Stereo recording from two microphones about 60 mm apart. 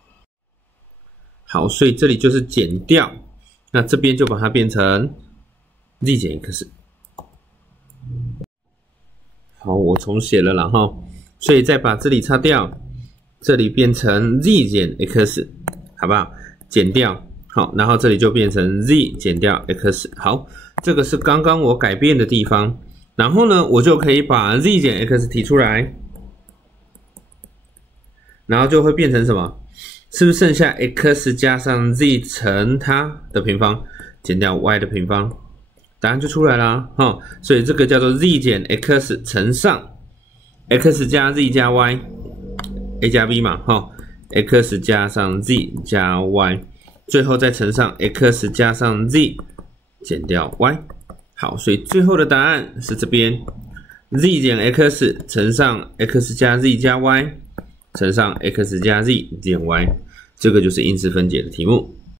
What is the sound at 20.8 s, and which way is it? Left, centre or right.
Speech, centre.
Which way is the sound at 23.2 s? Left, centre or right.
Right.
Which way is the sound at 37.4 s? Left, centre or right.
Right.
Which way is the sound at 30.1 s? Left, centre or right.
Centre.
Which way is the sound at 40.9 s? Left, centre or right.
Right.